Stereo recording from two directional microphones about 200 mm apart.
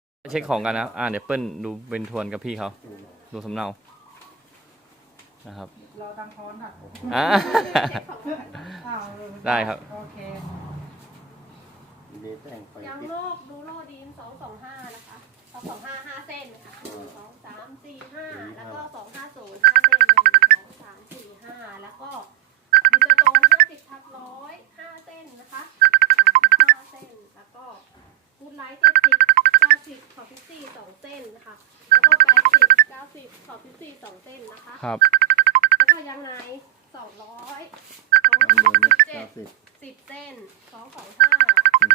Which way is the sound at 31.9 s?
50° right (ahead or behind).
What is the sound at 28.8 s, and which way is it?
Music, 45° right (ahead or behind).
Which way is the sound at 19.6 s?
45° right (ahead or behind).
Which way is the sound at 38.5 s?
45° right (ahead or behind).